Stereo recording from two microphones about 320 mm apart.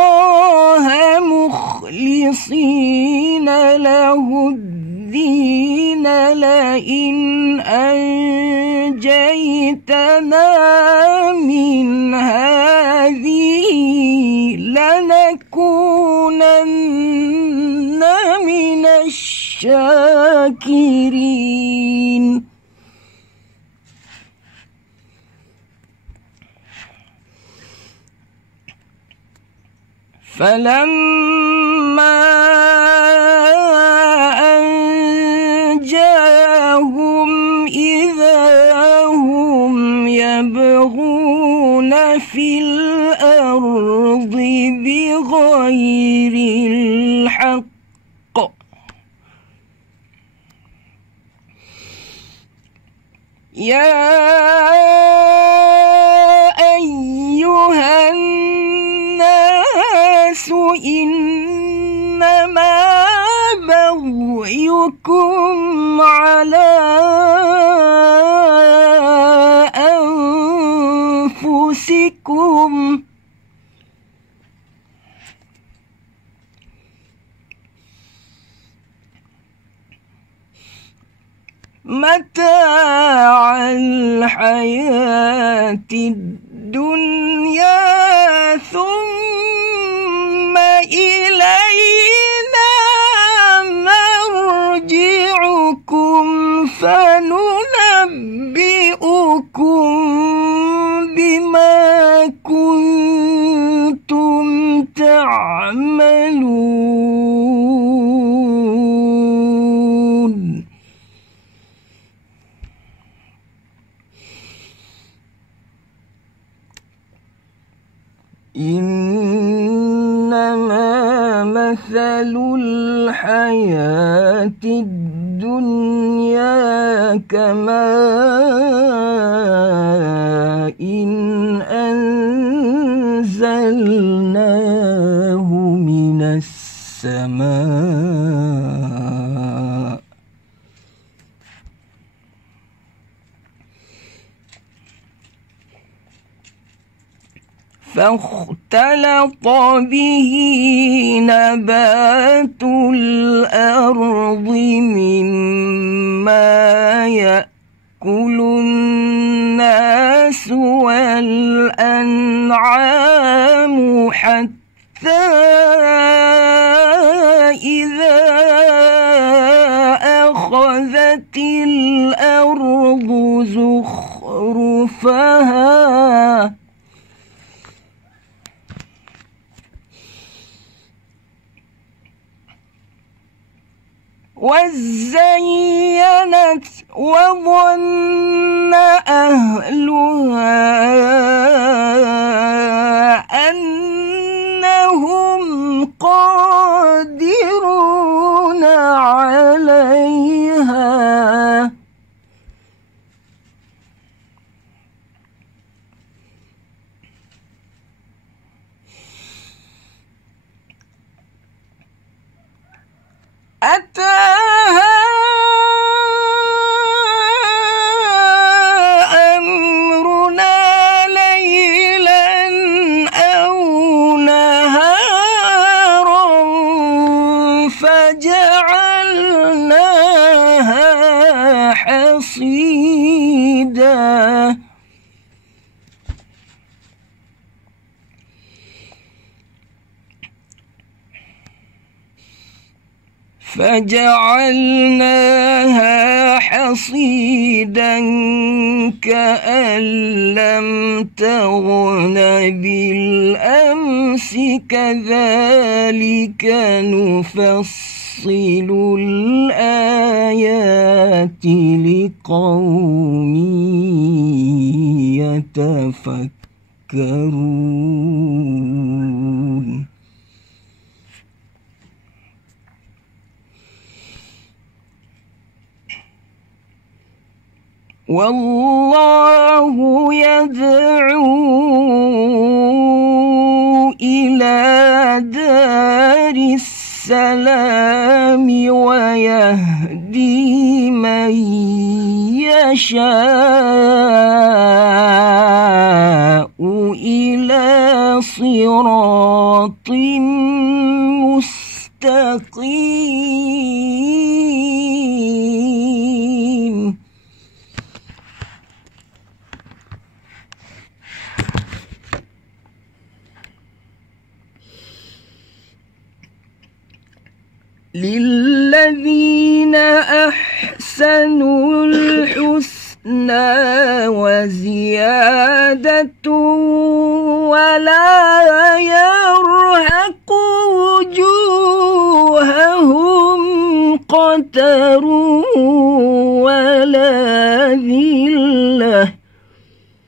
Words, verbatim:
مخلصين له الدين لئن أنجيتنا من هذه لنكونن من الشاكرين. فلما أنجاهم إذا هم يبغون في الأرض بغير الحق يا أيها الناس إنما بغيكم على أنفسكم متاع الحياة الدنيا ثم إلينا مرجعكم فننبئكم بما كنتم تعملون. إنما مثل الحياة الدنيا كماء إن أنزلناه من السماء فاختلط به نبات الأرض مما يأكل الناس والأنعام حتى إذا أخذت الأرض زخرفها وزينت وظن أهلها أنهم قادرون عليها أتاها أمرنا ليلا أو نهارا فجعلناها حصيدا فجعلناها حصيدا كأن لم تغن بالأمس كذلك نفصل الآيات لقوم يتفكرون. والله يدعو إلى دار السلام ويهدي من يشاء إلى صراط مستقيم. للذين أحسنوا الحسنى وزيادة ولا يرهق وجوههم قتر ولا ذلة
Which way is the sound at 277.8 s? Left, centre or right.
Centre.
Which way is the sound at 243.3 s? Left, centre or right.
Centre.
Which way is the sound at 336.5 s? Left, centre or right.
Centre.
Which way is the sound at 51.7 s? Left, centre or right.
Centre.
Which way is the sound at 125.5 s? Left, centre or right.
Centre.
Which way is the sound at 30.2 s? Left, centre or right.
Centre.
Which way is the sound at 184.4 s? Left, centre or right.
Centre.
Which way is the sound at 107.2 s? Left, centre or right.
Centre.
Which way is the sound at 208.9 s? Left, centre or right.
Centre.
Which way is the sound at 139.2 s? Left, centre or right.
Right.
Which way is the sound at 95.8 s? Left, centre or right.
Centre.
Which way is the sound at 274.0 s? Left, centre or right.
Centre.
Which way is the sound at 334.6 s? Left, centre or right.
Centre.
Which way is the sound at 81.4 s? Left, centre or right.
Centre.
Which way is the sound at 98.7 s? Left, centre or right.
Centre.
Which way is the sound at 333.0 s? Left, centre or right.
Centre.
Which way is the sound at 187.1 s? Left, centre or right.
Centre.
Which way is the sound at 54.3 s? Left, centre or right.
Centre.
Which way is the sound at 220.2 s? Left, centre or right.
Centre.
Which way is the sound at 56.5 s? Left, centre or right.
Centre.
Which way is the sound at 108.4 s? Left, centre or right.
Centre.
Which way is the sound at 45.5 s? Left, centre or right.
Centre.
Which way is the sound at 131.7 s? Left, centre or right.
Centre.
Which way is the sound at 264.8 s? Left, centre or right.
Centre.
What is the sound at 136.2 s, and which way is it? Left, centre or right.
Speech, centre.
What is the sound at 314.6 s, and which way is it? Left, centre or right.
Snort, left.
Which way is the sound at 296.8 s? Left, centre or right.
Centre.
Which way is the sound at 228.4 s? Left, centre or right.
Centre.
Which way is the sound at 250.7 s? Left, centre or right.
Centre.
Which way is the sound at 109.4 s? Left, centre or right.
Centre.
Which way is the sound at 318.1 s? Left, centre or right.
Centre.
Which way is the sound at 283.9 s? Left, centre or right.
Centre.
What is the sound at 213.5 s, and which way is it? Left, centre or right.
Female singing, centre.